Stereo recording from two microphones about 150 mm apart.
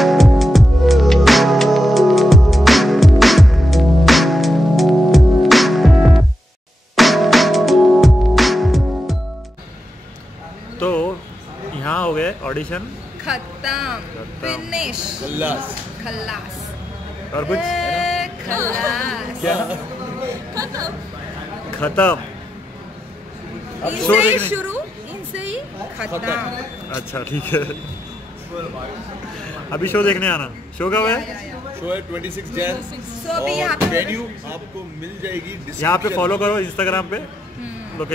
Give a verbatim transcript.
तो यहाँ हो गए ऑडिशन खत्म, फिनिश, खल्लास खल्लास और कुछ खल्लास क्या खत्म खत्म अब शो देखने शुरू इनसे ही खत्म। अच्छा ठीक है, अभी शो देखने आना। शो कब है? शो है छब्बीस जनवरी। सो अभी यहाँ पे वेन्यू आपको मिल जाएगी, यहाँ पे फॉलो करो इंस्टाग्राम पे।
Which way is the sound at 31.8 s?
10° right (ahead or behind).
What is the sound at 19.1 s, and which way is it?
Music, centre (ahead or behind).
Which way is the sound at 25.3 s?
10° right (ahead or behind).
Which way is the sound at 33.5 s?
5° right (ahead or behind).